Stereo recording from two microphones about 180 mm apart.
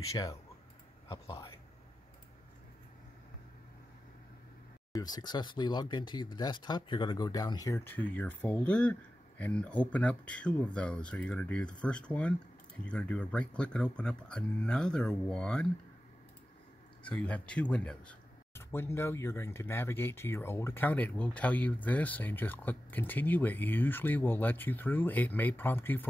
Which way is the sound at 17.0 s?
5° left (ahead or behind).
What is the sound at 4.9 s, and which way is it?
Speech, 20° left (ahead or behind).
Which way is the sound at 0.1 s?
20° left (ahead or behind).